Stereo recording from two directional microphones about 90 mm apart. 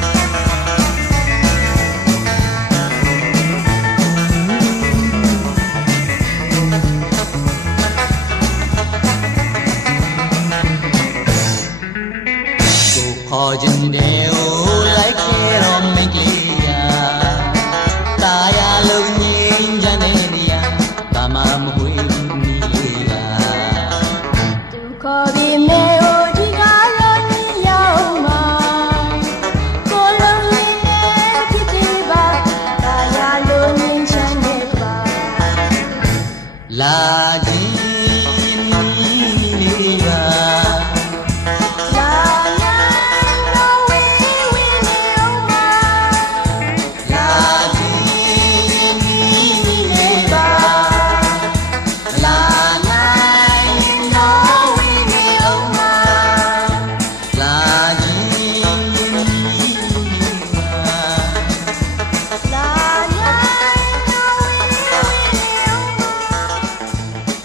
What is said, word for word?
ခေါ်ခြင်းတွေကိုလိုက်ခဲ့တော့မိတ်ကလေးရာတာယာလုံးငင်းကြတဲ့နေရာဘာမှမဝေးဘူးနီးလေးရာသူခေါ်ပြီးမဲကိုဒီကားလုံးကြီးရောက်မှာကိုလုံးလေးနဲ့ဖြစ်သေးပါတာယာလုံးငင်းချမ်းနေပါလာခြင်းလေးရာ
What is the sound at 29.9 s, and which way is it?
Music, 40° left (ahead or behind).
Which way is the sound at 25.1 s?
40° left (ahead or behind).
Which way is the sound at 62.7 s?
35° left (ahead or behind).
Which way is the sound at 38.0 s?
40° left (ahead or behind).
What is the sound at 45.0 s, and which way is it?
Music, 35° left (ahead or behind).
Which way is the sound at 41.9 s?
40° left (ahead or behind).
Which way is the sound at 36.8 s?
40° left (ahead or behind).